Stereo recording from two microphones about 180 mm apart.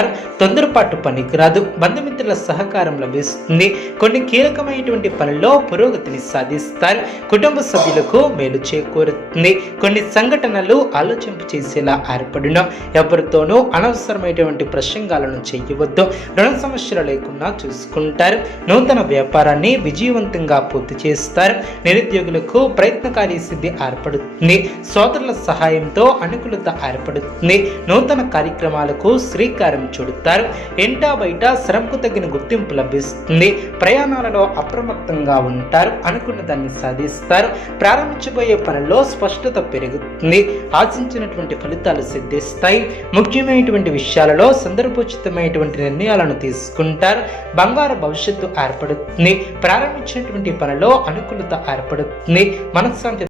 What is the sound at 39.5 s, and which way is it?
Speech, 5° left (ahead or behind).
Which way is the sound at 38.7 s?
15° left (ahead or behind).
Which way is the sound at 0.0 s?
Centre (ahead or behind).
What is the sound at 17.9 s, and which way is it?
A woman's voice, centre (ahead or behind).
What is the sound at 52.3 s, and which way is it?
Speech, 5° left (ahead or behind).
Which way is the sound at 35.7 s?
15° left (ahead or behind).